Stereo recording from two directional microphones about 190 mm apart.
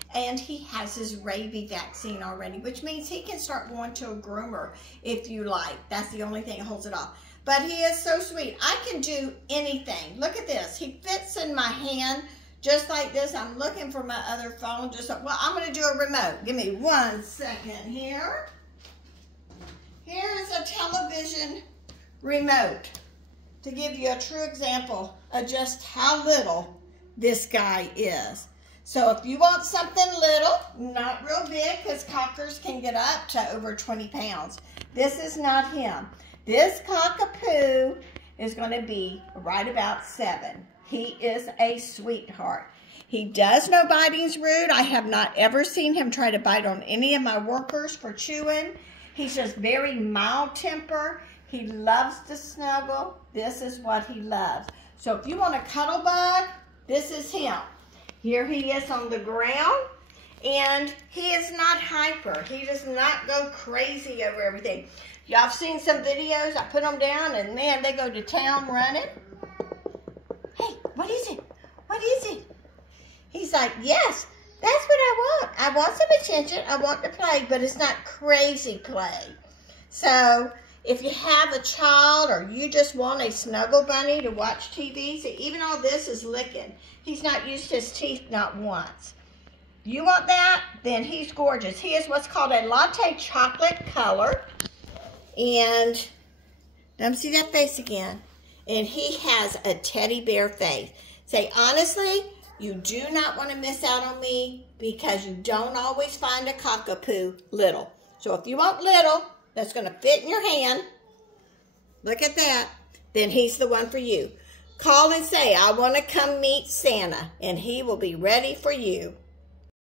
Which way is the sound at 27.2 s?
45° left (ahead or behind).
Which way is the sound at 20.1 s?
45° left (ahead or behind).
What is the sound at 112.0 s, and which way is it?
A woman's voice, 50° left (ahead or behind).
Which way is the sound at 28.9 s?
30° left (ahead or behind).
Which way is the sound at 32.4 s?
25° left (ahead or behind).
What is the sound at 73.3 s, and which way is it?
A child's voice, 30° left (ahead or behind).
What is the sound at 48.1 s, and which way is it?
A woman's voice, 20° left (ahead or behind).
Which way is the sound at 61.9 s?
30° left (ahead or behind).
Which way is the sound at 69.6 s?
10° left (ahead or behind).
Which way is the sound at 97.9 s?
25° left (ahead or behind).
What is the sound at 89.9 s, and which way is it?
A man's voice, 20° left (ahead or behind).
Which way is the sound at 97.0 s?
45° left (ahead or behind).